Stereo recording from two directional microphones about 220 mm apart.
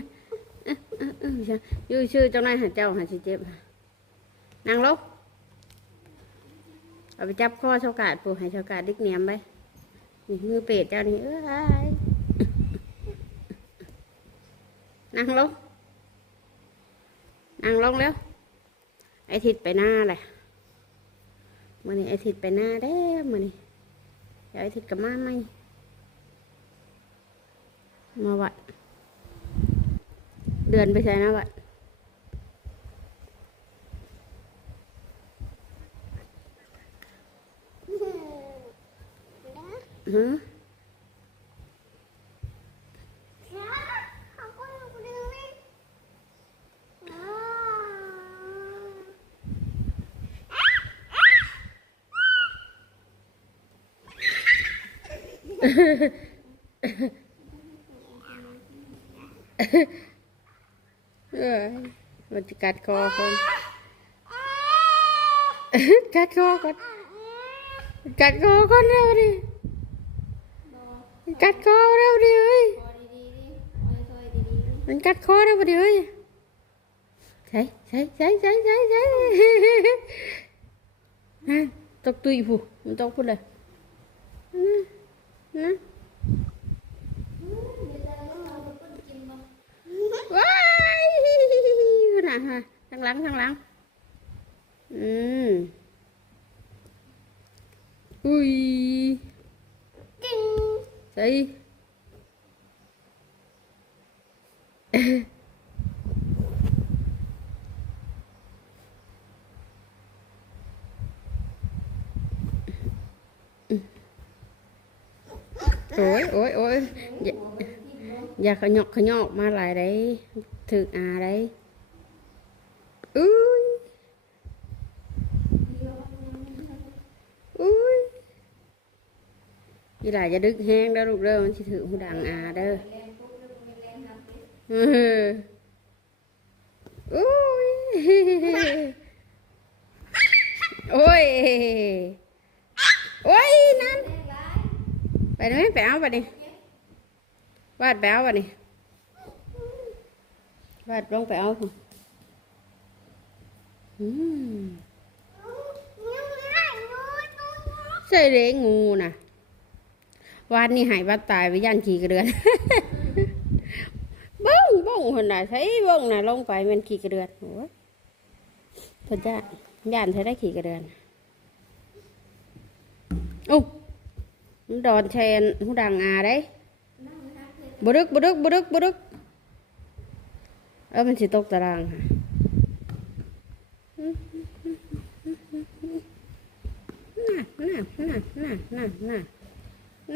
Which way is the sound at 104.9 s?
45° left (ahead or behind).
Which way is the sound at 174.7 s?
35° left (ahead or behind).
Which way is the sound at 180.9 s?
40° left (ahead or behind).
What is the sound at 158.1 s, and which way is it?
A woman's voice, 45° left (ahead or behind).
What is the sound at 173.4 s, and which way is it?
Music, 35° left (ahead or behind).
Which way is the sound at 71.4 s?
45° left (ahead or behind).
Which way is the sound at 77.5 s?
45° left (ahead or behind).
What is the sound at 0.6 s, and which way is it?
Speech, 45° left (ahead or behind).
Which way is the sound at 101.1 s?
45° left (ahead or behind).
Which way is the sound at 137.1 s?
45° left (ahead or behind).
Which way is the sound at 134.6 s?
40° left (ahead or behind).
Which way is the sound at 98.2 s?
45° left (ahead or behind).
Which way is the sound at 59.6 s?
45° left (ahead or behind).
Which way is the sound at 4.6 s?
50° left (ahead or behind).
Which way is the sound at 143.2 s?
45° left (ahead or behind).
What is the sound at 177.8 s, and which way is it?
A woman's voice, 40° left (ahead or behind).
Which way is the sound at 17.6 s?
45° left (ahead or behind).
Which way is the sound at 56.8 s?
45° left (ahead or behind).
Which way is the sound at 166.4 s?
30° left (ahead or behind).